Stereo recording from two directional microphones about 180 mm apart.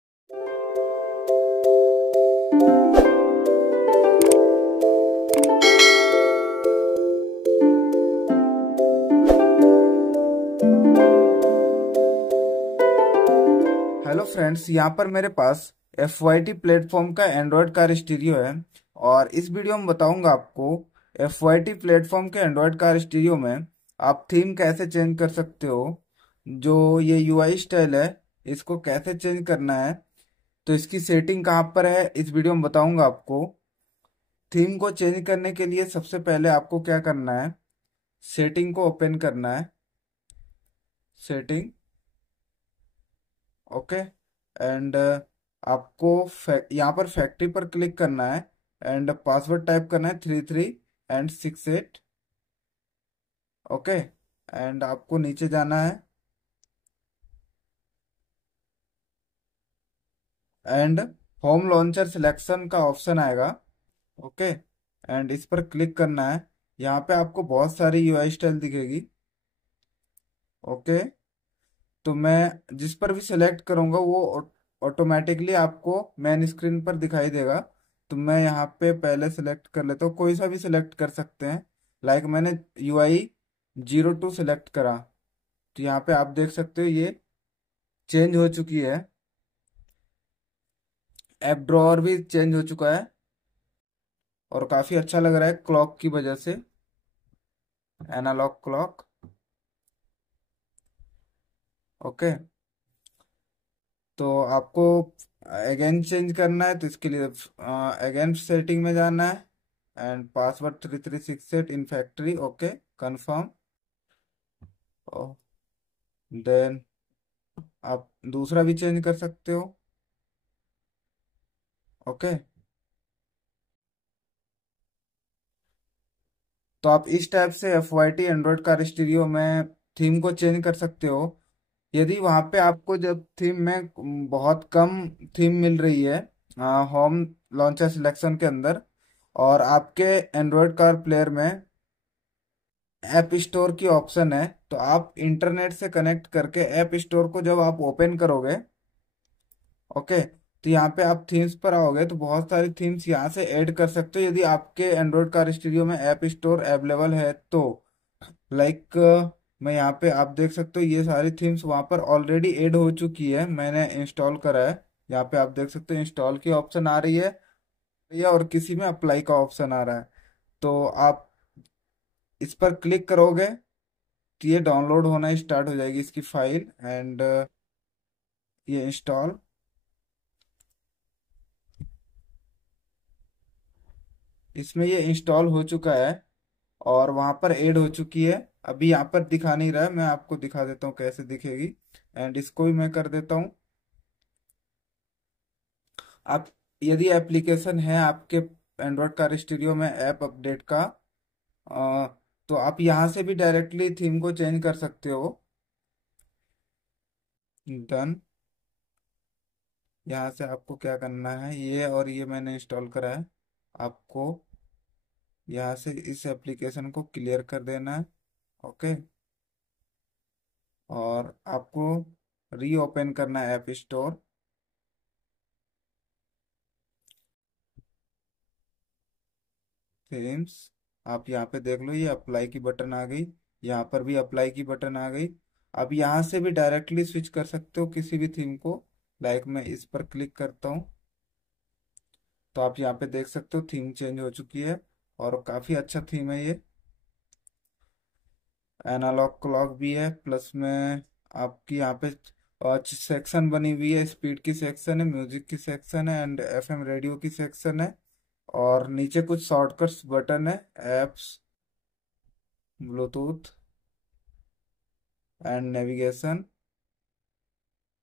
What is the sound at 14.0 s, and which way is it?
Speech, 20° left (ahead or behind).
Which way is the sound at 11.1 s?
Centre (ahead or behind).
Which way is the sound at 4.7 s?
Centre (ahead or behind).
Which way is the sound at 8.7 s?
Centre (ahead or behind).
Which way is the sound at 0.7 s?
Centre (ahead or behind).